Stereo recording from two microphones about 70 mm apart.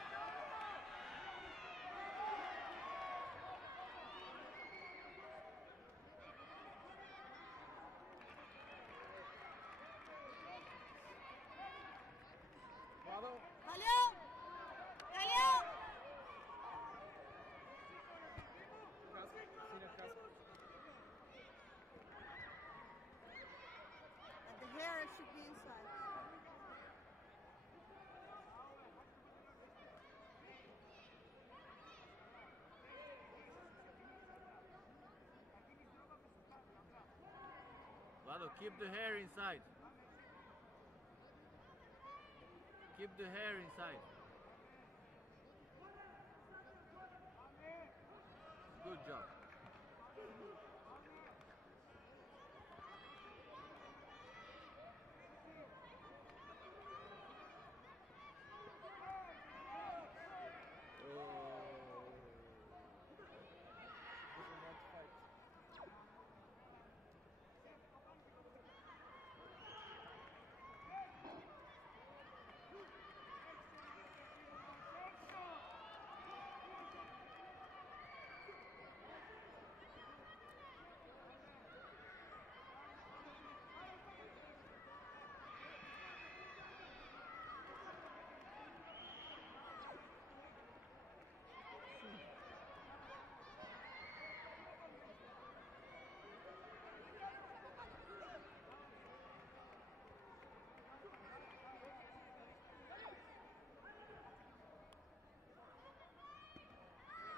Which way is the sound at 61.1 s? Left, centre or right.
Right.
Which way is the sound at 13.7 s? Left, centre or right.
Left.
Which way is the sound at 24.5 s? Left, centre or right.
Left.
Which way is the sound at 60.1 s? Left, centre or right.
Centre.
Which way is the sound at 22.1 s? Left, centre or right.
Left.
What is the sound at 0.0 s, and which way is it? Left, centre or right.
Run, centre.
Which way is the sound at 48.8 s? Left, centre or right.
Right.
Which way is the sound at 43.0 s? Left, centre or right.
Right.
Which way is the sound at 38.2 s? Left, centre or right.
Right.